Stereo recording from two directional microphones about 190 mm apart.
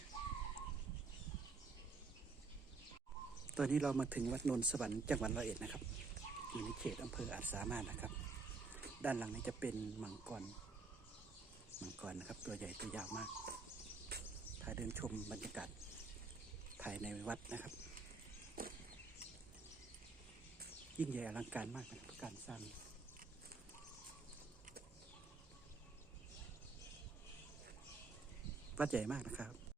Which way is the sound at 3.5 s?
5° right (ahead or behind).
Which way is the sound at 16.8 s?
5° right (ahead or behind).